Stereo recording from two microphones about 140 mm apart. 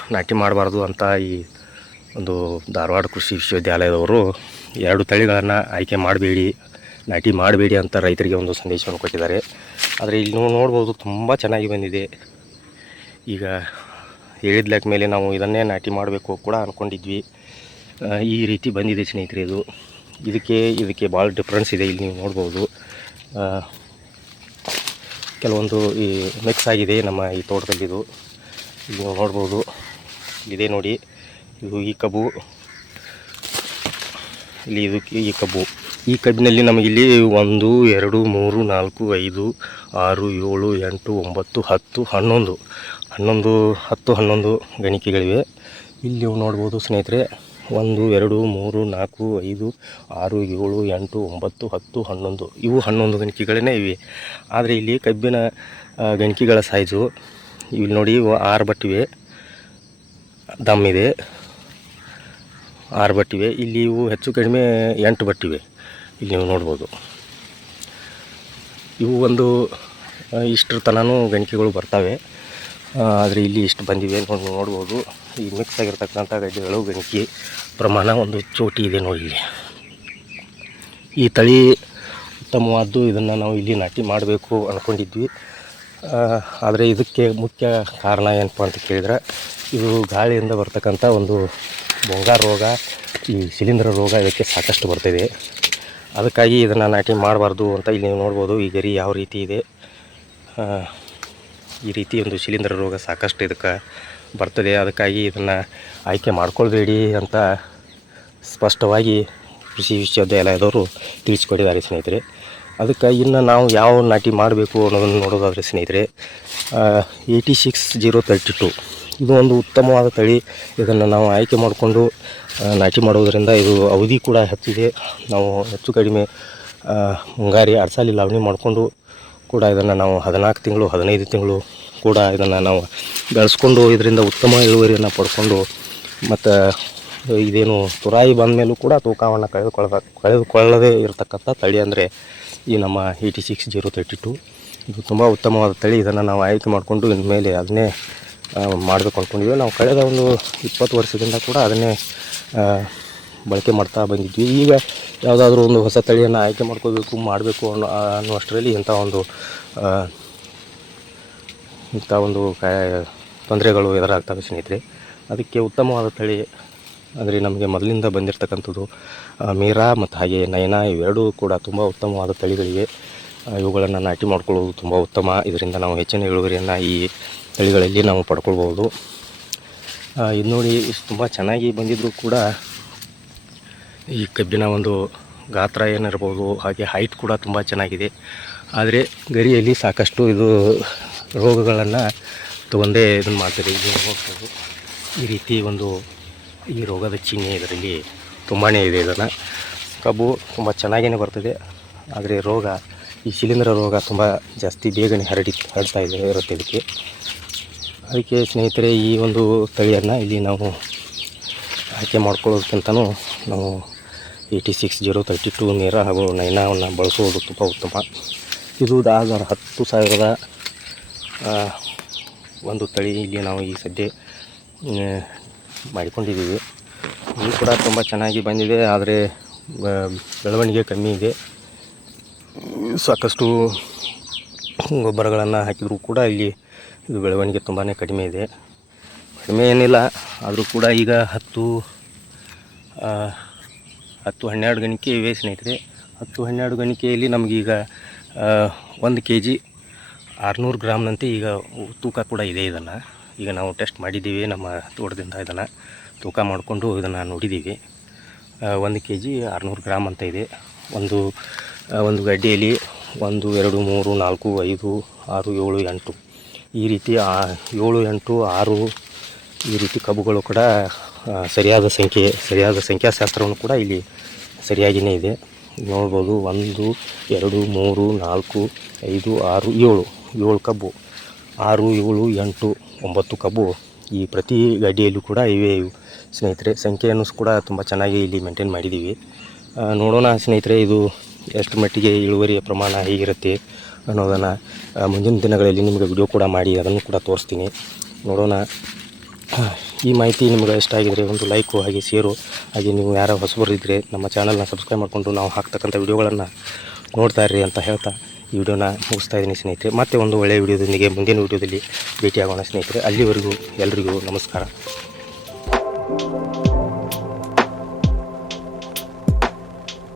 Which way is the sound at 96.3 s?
45° right (ahead or behind).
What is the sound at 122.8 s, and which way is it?
Speech, 40° right (ahead or behind).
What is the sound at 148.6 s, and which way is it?
Speech, 5° right (ahead or behind).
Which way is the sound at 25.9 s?
25° right (ahead or behind).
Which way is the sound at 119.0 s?
25° right (ahead or behind).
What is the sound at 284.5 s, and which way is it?
Speech, 35° right (ahead or behind).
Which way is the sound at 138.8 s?
30° left (ahead or behind).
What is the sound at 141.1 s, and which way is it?
Speech, 45° right (ahead or behind).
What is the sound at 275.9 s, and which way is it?
Speech, 25° right (ahead or behind).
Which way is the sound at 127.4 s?
40° right (ahead or behind).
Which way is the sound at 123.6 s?
25° right (ahead or behind).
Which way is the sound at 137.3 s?
30° right (ahead or behind).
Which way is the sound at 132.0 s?
40° right (ahead or behind).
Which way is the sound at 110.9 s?
50° right (ahead or behind).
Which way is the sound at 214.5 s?
50° right (ahead or behind).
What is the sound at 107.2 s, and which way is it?
Speech, 15° left (ahead or behind).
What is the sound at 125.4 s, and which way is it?
Speech, 30° right (ahead or behind).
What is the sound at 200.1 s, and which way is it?
Speech, 5° right (ahead or behind).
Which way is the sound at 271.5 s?
40° right (ahead or behind).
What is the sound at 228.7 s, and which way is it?
Speech, 20° right (ahead or behind).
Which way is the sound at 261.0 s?
30° right (ahead or behind).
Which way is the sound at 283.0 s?
50° right (ahead or behind).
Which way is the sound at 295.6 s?
20° right (ahead or behind).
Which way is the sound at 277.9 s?
25° right (ahead or behind).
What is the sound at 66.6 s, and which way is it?
Speech, 15° left (ahead or behind).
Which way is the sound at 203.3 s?
45° right (ahead or behind).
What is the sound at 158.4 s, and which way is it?
Speech, 40° right (ahead or behind).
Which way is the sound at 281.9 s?
40° right (ahead or behind).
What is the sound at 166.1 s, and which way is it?
Speech, 40° right (ahead or behind).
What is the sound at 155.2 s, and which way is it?
Speech, 35° right (ahead or behind).